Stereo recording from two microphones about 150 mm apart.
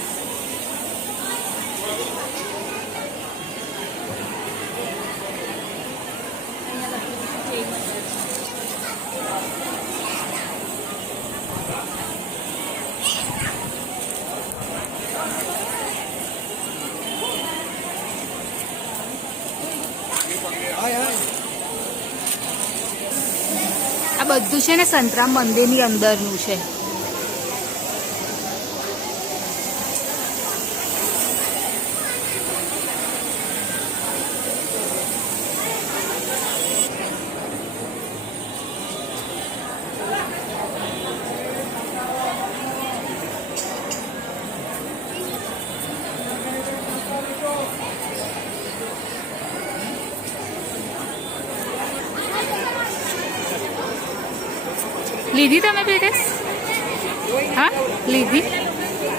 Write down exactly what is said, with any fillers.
આ બધું છે ને સંતરામ મંદિરની અંદરનું છે. લીધી તમે પેરેસ? હા લીધી.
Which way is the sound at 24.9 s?
20° left (ahead or behind).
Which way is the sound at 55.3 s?
Centre (ahead or behind).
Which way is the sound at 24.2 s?
Centre (ahead or behind).